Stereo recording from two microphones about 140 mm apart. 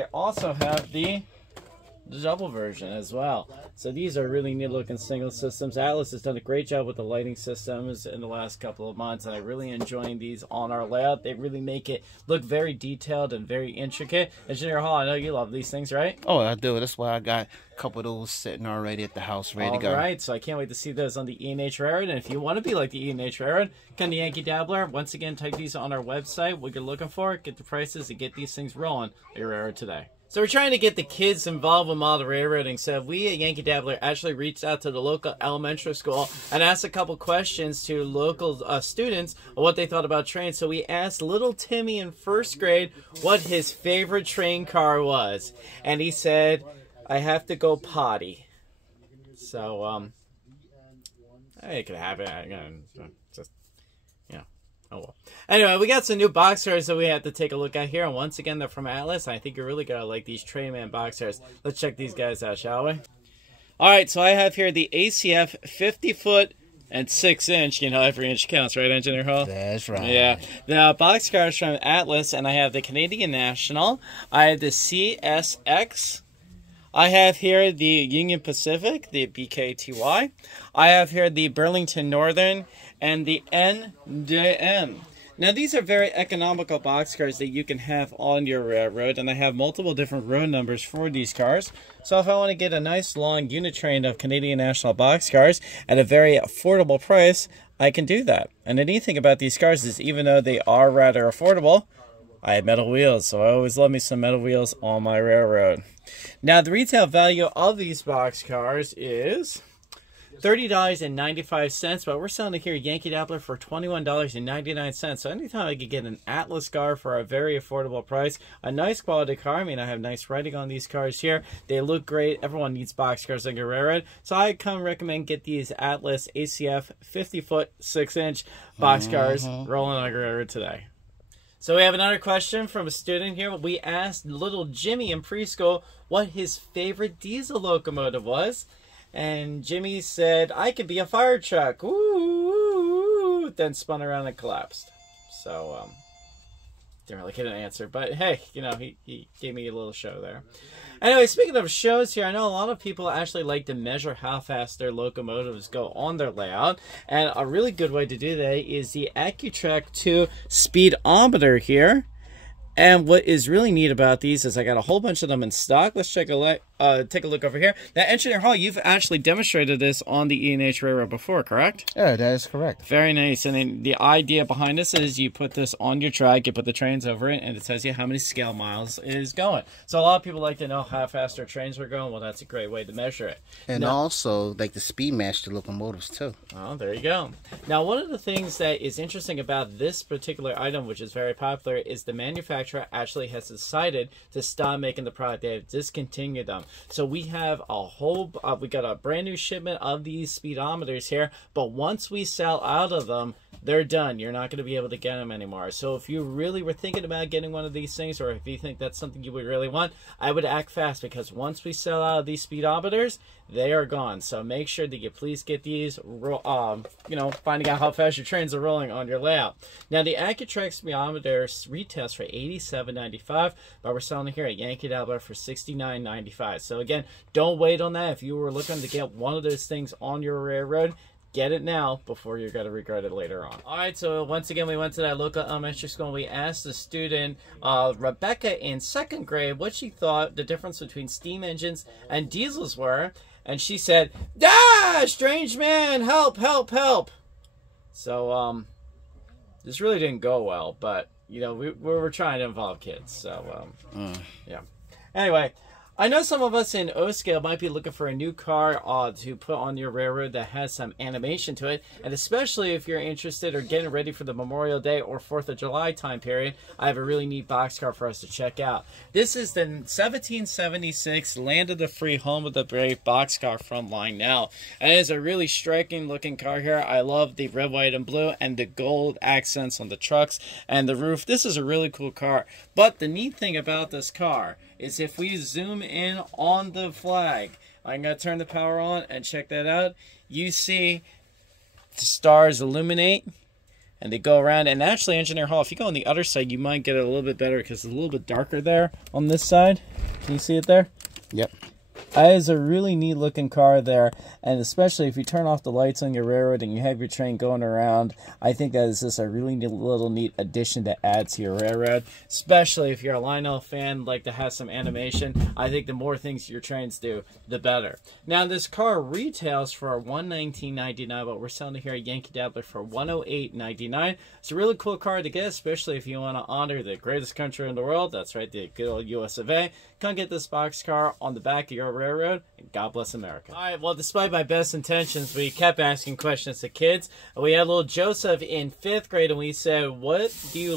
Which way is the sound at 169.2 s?
90° right.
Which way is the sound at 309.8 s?
20° right (ahead or behind).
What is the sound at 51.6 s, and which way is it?
Speech, 15° right (ahead or behind).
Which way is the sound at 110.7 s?
15° right (ahead or behind).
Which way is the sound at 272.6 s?
40° right (ahead or behind).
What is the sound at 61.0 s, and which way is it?
Speech, 50° right (ahead or behind).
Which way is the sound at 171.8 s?
25° left (ahead or behind).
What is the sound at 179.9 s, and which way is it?
Speech, 55° right (ahead or behind).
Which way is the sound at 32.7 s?
65° right (ahead or behind).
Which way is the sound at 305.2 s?
20° right (ahead or behind).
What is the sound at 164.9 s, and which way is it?
Speech, 55° right (ahead or behind).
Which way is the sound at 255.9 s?
45° right (ahead or behind).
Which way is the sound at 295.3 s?
50° right (ahead or behind).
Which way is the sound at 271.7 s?
75° right (ahead or behind).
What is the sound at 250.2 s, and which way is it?
Speech, 40° right (ahead or behind).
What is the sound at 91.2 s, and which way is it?
Speech, 45° right (ahead or behind).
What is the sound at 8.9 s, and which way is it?
Speech, 20° right (ahead or behind).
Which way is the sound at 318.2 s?
40° right (ahead or behind).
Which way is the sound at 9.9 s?
35° right (ahead or behind).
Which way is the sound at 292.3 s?
45° right (ahead or behind).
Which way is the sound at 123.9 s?
55° right (ahead or behind).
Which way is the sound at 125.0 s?
60° right (ahead or behind).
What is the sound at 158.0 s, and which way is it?
Speech, 70° right (ahead or behind).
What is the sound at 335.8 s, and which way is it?
Speech, 35° right (ahead or behind).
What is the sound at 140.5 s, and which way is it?
Speech, 35° right (ahead or behind).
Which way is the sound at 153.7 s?
40° right (ahead or behind).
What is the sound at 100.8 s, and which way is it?
Speech, 85° right.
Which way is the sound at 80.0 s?
5° right (ahead or behind).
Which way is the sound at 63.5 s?
75° right (ahead or behind).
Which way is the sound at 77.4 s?
65° right (ahead or behind).